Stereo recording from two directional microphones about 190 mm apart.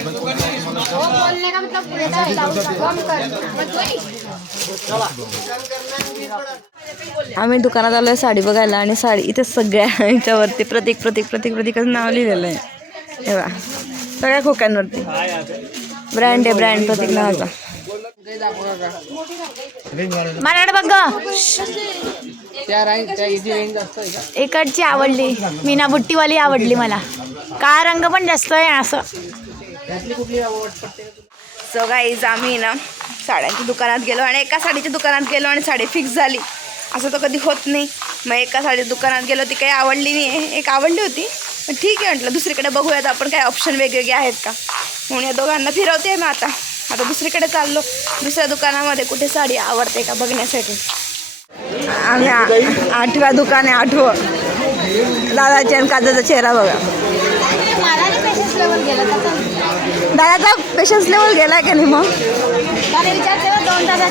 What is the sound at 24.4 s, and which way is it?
Speech, 5° left (ahead or behind).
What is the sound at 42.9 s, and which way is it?
Speech, 5° right (ahead or behind).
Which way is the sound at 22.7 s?
45° right (ahead or behind).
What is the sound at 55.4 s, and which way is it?
Speech, 10° left (ahead or behind).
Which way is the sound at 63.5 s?
10° left (ahead or behind).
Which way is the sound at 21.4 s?
10° left (ahead or behind).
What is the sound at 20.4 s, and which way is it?
Speech, 5° left (ahead or behind).